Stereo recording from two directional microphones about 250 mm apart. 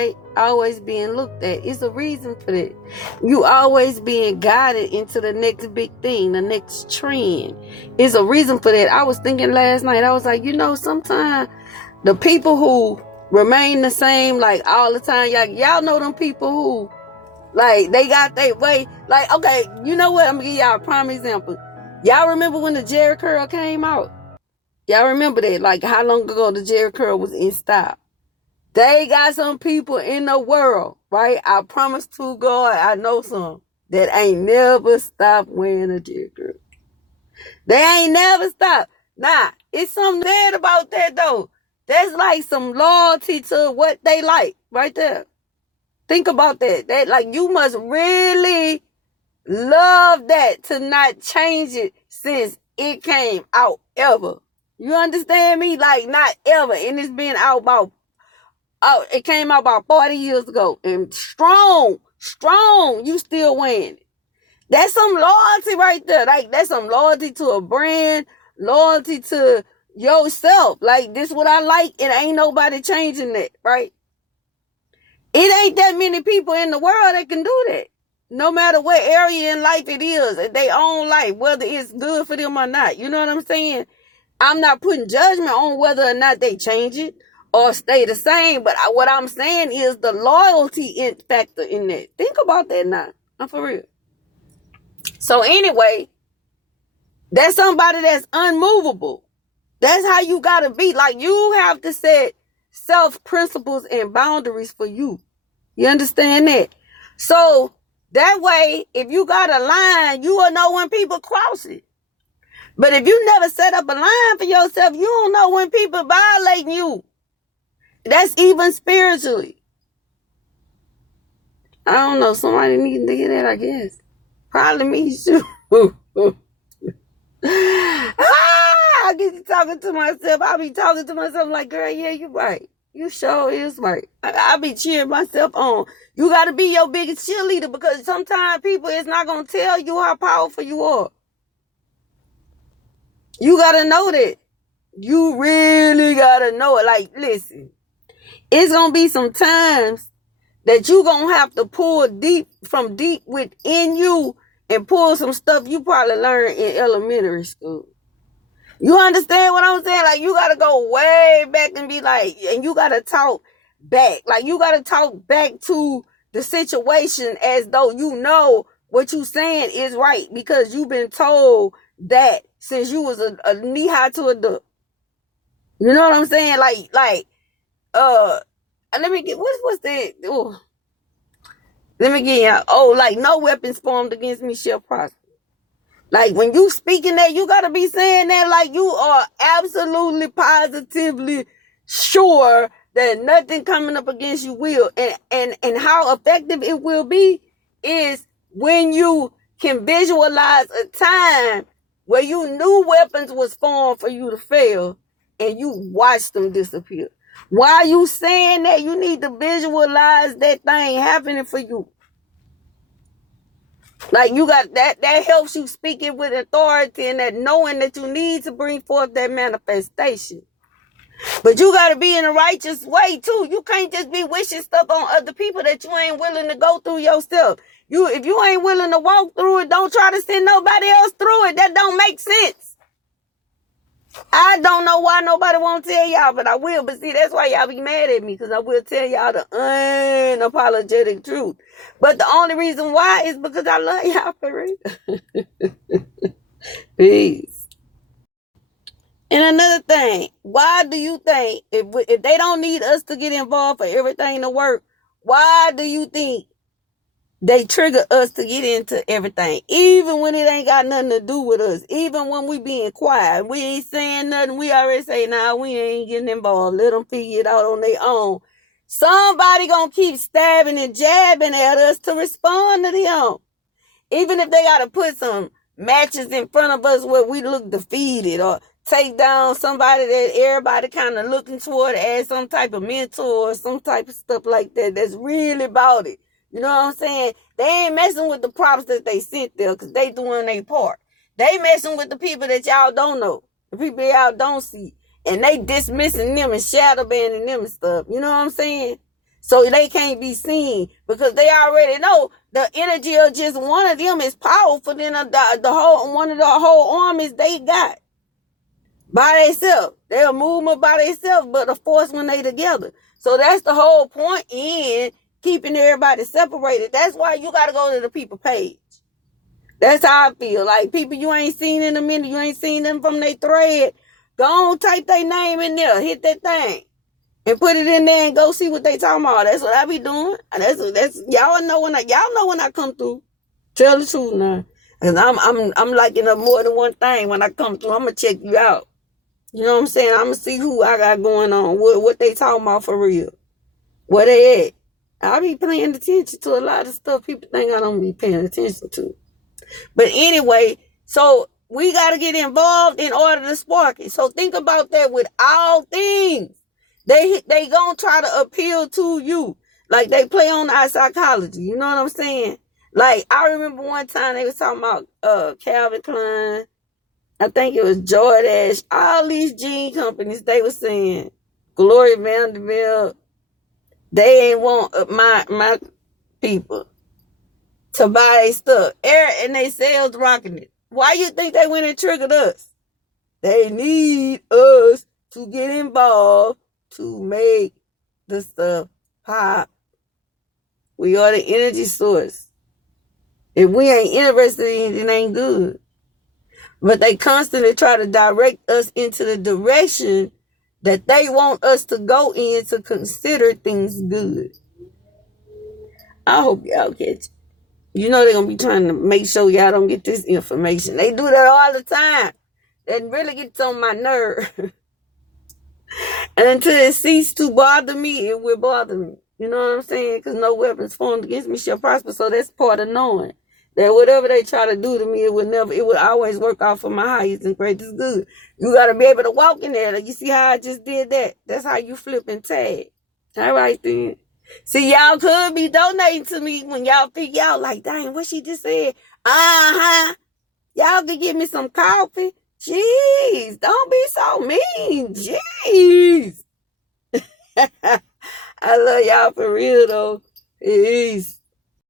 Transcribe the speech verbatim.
always being looked at. It's a reason for that. You always being guided into the next big thing, the next trend. It's a reason for that. I was thinking last night, I was like, you know, sometimes the people who remain the same, like all the time, y'all, y'all know them people who, like, they got their way. Like, okay, you know what? I'm gonna give y'all a prime example. Y'all remember when the Jerry curl came out? Y'all remember that? Like, how long ago the Jerry curl was in style? They got some people in the world, right? I promise to God, I know some that ain't never stopped wearing a Jerry curl. They ain't never stopped. Nah, it's something bad about that though. That's like some loyalty to what they like right there. Think about that. That like you must really love that to not change it since it came out ever. You understand me? Like not ever. And it's been out about Oh, it came out about forty years ago. And strong, strong, you still wearing it. That's some loyalty right there. Like, that's some loyalty to a brand, loyalty to yourself. Like, this is what I like, and ain't nobody changing that, right? It ain't that many people in the world that can do that. No matter what area in life it is, their own life, whether it's good for them or not. You know what I'm saying? I'm not putting judgment on whether or not they change it or stay the same. But what I'm saying is the loyalty in factor in that. Think about that now. I'm for real. So anyway, that's somebody that's unmovable. That's how you got to be. Like, you have to set self-principles and boundaries for you. You understand that? So that way, if you got a line, you will know when people cross it. But if you never set up a line for yourself, you don't know when people violate you. That's even spiritually. I don't know. Somebody needs to hear that, I guess. Probably me too. ah, I get to talking to myself. I be talking to myself like, girl, yeah, you right. You sure is right. I, I be cheering myself on. You got to be your biggest cheerleader, because sometimes people is not going to tell you how powerful you are. You got to know that. You really got to know it. Like, listen. It's going to be some times that you going to have to pull deep from deep within you and pull some stuff you probably learned in elementary school. You understand what I'm saying? Like, you got to go way back and be like, and you got to talk back. Like, you got to talk back to the situation as though you know what you saying is right, because you've been told that since you was a, a knee high to a duck. You know what I'm saying? Like, like, uh, let me get, what's, what's that? Ooh. Let me get you. Oh, like, no weapons formed against me shall prosper. Like, when you speaking that, you gotta be saying that like you are absolutely positively sure that nothing coming up against you will. And, and, and how effective it will be is when you can visualize a time where you knew weapons was formed for you to fail and you watched them disappear. While you saying that, you need to visualize that thing happening for you. Like, you got that, that helps you speak it with authority and that knowing that you need to bring forth that manifestation. But you got to be in a righteous way too. You can't just be wishing stuff on other people that you ain't willing to go through yourself. You, if you ain't willing to walk through it, don't try to send nobody else through it. That don't make sense. I don't know why nobody won't tell y'all, but I will. But see, that's why y'all be mad at me, because I will tell y'all the unapologetic truth. But the only reason why is because I love y'all for real. Peace. And another thing, why do you think, if, if they don't need us to get involved for everything to work, why do you think they trigger us to get into everything? Even when it ain't got nothing to do with us. Even when we being quiet. We ain't saying nothing. We already say, nah, we ain't getting involved. Let them figure it out on their own. Somebody gonna keep stabbing and jabbing at us to respond to them. Even if they gotta put some matches in front of us where we look defeated, or take down somebody that everybody kind of looking toward as some type of mentor or some type of stuff like that that's really about it. You know what I'm saying? They ain't messing with the props that they sent there because they doing their part. They messing with the people that y'all don't know. The people y'all don't see. And they dismissing them and shadow banning them and stuff. You know what I'm saying? So they can't be seen because they already know the energy of just one of them is powerful than the, the whole one of the whole armies they got. By themselves. They're a movement by themselves, but a force when they together. So that's the whole point in keeping everybody separated. That's why you got to go to the people page. That's how I feel. Like people you ain't seen in a minute, you ain't seen them from their thread. Go on, type their name in there, hit that thing, and put it in there and go see what they talking about. That's what I be doing. That's that's y'all know when I y'all know when I come through. Tell the truth now, cause I'm I'm I'm liking up more than one thing when I come through. I'm gonna check you out. You know what I'm saying? I'm gonna see who I got going on, what what they talking about for real, where they at. I be paying attention to a lot of stuff people think I don't be paying attention to. But anyway, so we got to get involved in order to spark it. So think about that with all things. They they gonna try to appeal to you. Like they play on our psychology. You know what I'm saying? Like I remember one time they was talking about uh, Calvin Klein. I think it was Jordache. All these jean companies, they were saying, Gloria Vanderbilt, they ain't want my my people to buy their stuff. And they sales rocking it. Why you think they went and triggered us? They need us to get involved to make the stuff pop. We are the energy source. If we ain't interested in it, it ain't good. But they constantly try to direct us into the direction that they want us to go in to consider things good. I hope y'all catch it. You know they're going to be trying to make sure y'all don't get this information. They do that all the time. That really gets on my nerve. And until it ceases to bother me, it will bother me. You know what I'm saying? Because no weapons formed against me shall prosper. So that's part of knowing that whatever they try to do to me, it would never, it would always work out for my highest and greatest good. You got to be able to walk in there. Like you see how I just did that? That's how you flip and tag. All right then. See, y'all could be donating to me when y'all figure out like, dang, what she just said. Uh-huh. Y'all could give me some coffee. Jeez, don't be so mean. Jeez. I love y'all for real though. Peace.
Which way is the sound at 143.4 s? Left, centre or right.
Centre.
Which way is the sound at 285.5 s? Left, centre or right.
Left.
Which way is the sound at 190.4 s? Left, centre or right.
Centre.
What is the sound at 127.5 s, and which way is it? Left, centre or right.
Speech, left.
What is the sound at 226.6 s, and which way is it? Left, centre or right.
Speech, centre.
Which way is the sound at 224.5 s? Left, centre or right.
Left.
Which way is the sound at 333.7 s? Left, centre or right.
Left.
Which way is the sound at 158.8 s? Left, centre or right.
Centre.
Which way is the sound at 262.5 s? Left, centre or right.
Left.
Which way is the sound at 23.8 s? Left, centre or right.
Centre.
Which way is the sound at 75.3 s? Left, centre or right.
Centre.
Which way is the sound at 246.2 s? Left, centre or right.
Left.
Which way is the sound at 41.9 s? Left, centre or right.
Centre.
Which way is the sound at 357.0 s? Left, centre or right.
Left.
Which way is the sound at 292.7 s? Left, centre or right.
Left.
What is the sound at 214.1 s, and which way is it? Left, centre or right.
Speech, centre.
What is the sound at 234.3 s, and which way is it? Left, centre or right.
Speech, centre.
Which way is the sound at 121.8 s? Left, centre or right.
Centre.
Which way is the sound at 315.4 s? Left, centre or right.
Left.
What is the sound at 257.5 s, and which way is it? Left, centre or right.
Speech, left.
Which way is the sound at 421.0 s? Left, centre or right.
Centre.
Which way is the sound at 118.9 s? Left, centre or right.
Centre.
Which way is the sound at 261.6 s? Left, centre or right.
Left.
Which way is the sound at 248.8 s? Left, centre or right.
Left.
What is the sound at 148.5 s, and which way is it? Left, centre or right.
A woman's voice, centre.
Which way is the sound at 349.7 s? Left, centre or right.
Left.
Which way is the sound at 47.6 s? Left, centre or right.
Centre.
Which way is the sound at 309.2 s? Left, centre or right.
Left.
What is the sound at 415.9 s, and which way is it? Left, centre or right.
Speech, left.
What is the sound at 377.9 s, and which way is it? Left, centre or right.
Speech, left.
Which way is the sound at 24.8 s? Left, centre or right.
Centre.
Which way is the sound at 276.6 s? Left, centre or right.
Left.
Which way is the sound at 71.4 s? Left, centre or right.
Centre.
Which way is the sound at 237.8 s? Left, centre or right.
Centre.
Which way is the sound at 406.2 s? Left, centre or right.
Centre.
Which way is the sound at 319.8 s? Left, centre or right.
Left.